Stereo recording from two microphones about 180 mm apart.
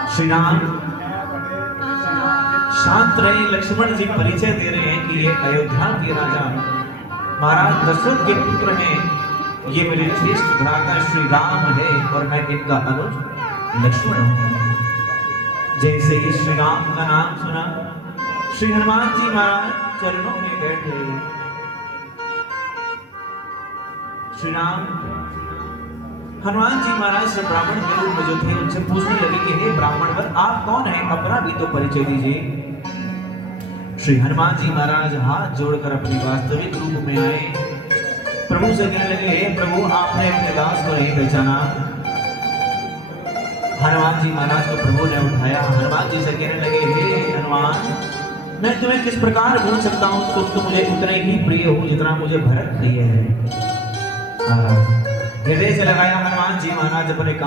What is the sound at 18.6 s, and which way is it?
Music, 35° left (ahead or behind).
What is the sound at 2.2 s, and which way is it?
Speech, 35° left (ahead or behind).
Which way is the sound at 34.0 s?
30° left (ahead or behind).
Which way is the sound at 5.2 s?
30° left (ahead or behind).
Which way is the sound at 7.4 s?
30° left (ahead or behind).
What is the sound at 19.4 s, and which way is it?
Music, 35° left (ahead or behind).